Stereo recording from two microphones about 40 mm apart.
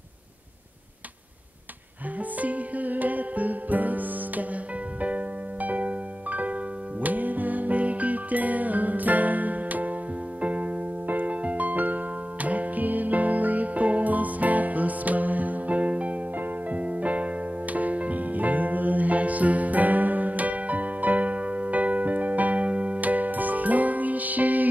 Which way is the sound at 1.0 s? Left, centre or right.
Right.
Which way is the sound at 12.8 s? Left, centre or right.
Right.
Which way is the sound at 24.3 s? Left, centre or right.
Right.